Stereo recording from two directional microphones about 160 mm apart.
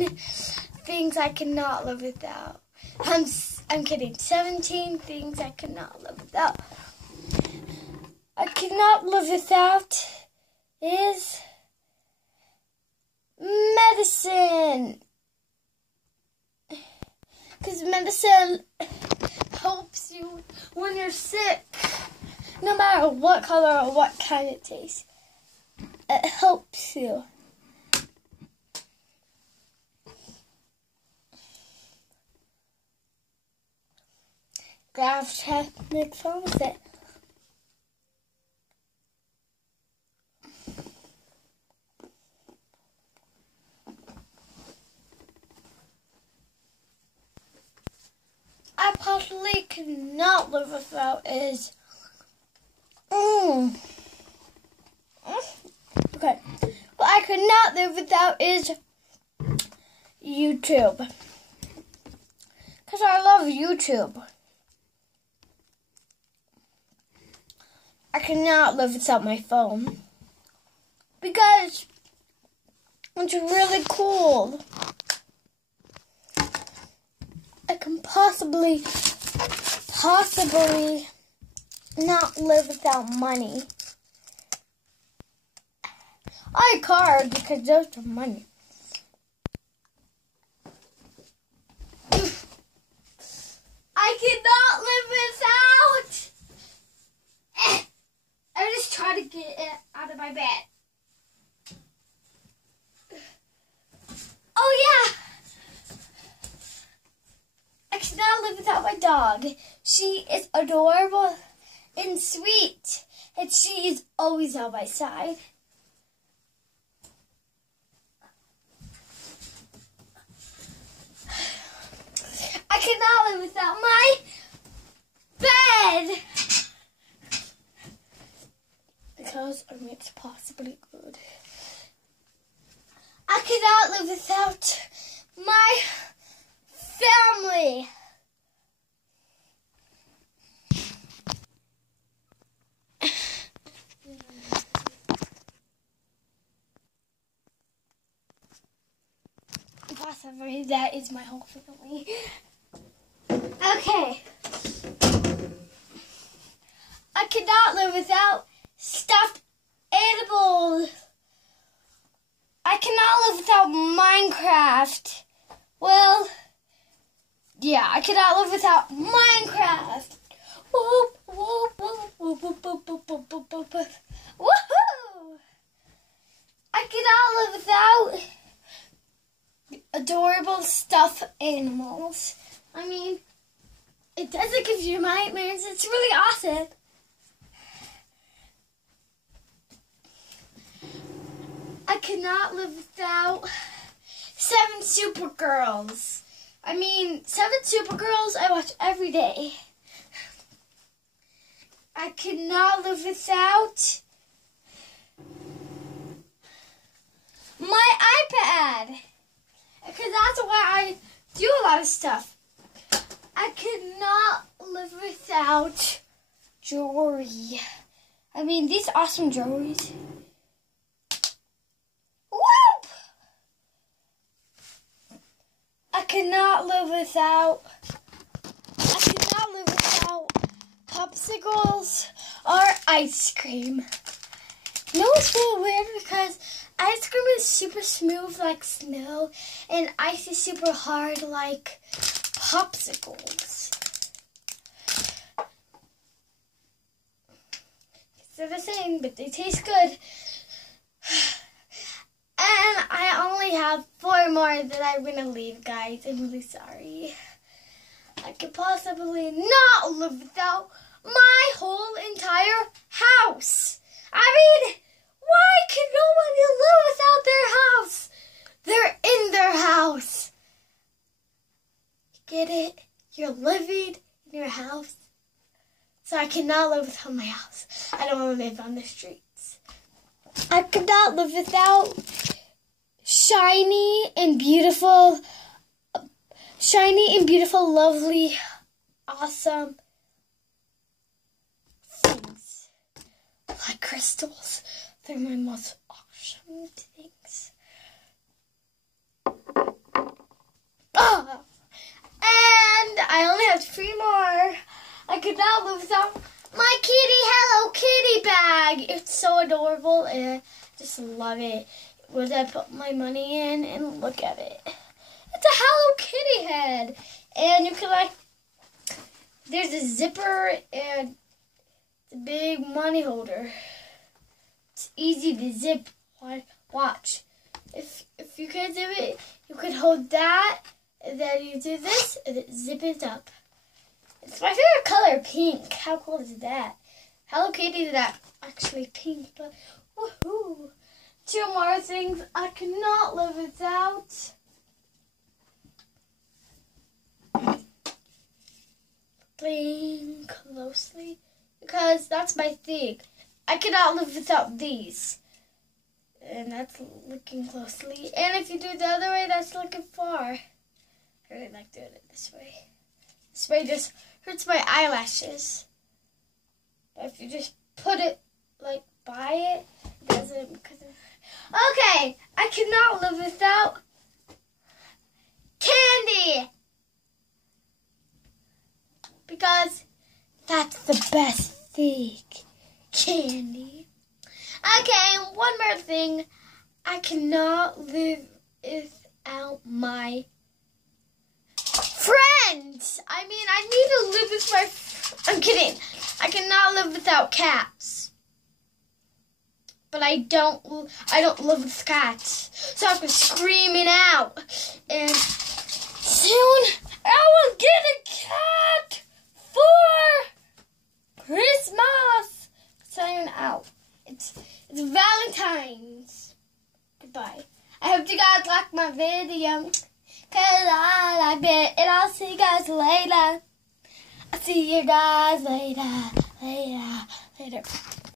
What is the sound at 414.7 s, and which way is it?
Child singing, 35° right (ahead or behind).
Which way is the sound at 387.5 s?
15° right (ahead or behind).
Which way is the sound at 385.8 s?
Centre (ahead or behind).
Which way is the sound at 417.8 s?
35° right (ahead or behind).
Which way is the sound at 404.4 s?
Centre (ahead or behind).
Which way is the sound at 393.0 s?
15° right (ahead or behind).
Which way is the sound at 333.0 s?
15° right (ahead or behind).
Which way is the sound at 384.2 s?
15° right (ahead or behind).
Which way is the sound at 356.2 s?
5° left (ahead or behind).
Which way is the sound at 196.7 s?
10° right (ahead or behind).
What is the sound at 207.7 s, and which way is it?
A child's voice, 40° right (ahead or behind).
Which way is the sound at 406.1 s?
30° right (ahead or behind).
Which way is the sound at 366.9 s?
Centre (ahead or behind).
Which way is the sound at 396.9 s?
Centre (ahead or behind).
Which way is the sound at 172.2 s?
20° right (ahead or behind).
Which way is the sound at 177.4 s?
35° right (ahead or behind).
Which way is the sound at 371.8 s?
15° right (ahead or behind).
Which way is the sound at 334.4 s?
15° right (ahead or behind).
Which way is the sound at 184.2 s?
30° right (ahead or behind).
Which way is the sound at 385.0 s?
20° right (ahead or behind).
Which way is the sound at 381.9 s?
5° left (ahead or behind).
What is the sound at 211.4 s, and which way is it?
A child's voice, 15° right (ahead or behind).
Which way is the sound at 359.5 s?
Centre (ahead or behind).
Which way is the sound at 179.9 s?
40° right (ahead or behind).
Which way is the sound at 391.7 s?
10° right (ahead or behind).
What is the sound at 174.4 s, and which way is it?
Giggle, 35° right (ahead or behind).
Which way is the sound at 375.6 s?
15° right (ahead or behind).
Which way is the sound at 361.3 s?
10° right (ahead or behind).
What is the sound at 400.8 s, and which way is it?
Speech, centre (ahead or behind).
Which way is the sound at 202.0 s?
20° right (ahead or behind).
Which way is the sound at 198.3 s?
30° right (ahead or behind).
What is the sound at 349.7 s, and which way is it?
A woman's voice, 15° right (ahead or behind).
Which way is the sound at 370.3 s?
5° right (ahead or behind).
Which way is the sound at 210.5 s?
30° right (ahead or behind).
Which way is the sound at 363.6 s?
15° right (ahead or behind).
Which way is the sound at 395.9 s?
Centre (ahead or behind).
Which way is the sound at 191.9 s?
10° right (ahead or behind).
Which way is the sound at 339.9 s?
5° right (ahead or behind).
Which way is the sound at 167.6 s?
40° right (ahead or behind).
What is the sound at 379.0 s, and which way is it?
A child's voice, 15° right (ahead or behind).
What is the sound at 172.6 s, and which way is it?
A child's voice, 35° right (ahead or behind).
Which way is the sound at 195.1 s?
15° right (ahead or behind).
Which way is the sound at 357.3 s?
5° left (ahead or behind).